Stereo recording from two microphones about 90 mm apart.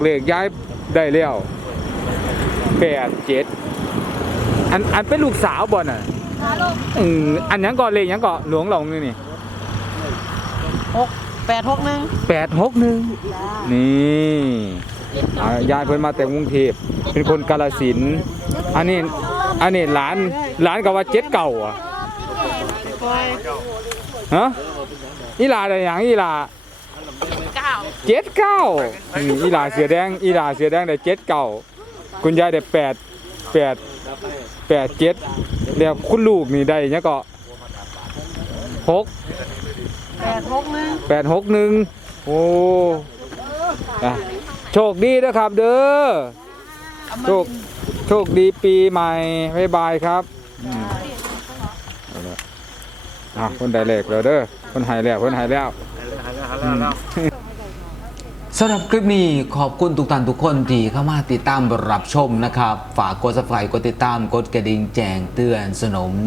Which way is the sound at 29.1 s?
Centre (ahead or behind).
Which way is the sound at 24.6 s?
90° right.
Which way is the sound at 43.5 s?
85° right.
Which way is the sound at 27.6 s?
5° right (ahead or behind).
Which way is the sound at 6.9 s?
15° right (ahead or behind).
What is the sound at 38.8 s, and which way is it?
Speech, 10° right (ahead or behind).